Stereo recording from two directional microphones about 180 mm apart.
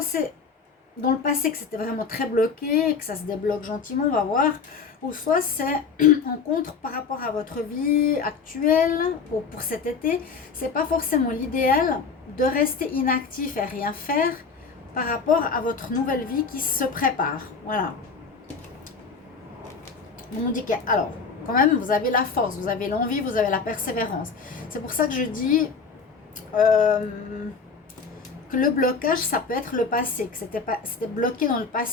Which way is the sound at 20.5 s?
45° left (ahead or behind).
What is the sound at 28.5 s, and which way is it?
A woman's voice, 50° left (ahead or behind).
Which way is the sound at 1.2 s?
50° left (ahead or behind).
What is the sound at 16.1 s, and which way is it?
A woman's voice, 50° left (ahead or behind).